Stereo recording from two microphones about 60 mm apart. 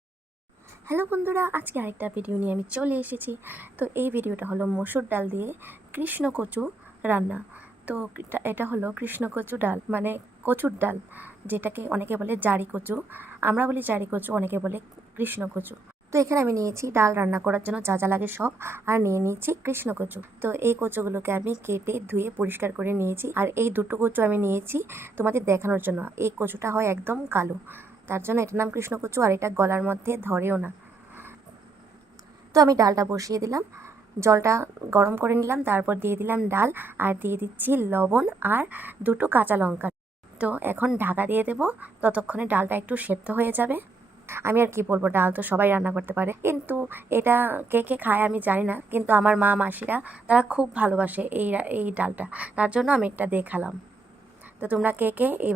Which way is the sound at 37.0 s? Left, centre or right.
Right.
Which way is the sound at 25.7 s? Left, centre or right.
Right.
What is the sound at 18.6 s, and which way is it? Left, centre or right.
A woman's voice, right.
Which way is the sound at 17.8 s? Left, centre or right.
Right.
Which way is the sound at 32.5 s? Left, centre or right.
Right.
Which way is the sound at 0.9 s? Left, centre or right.
Right.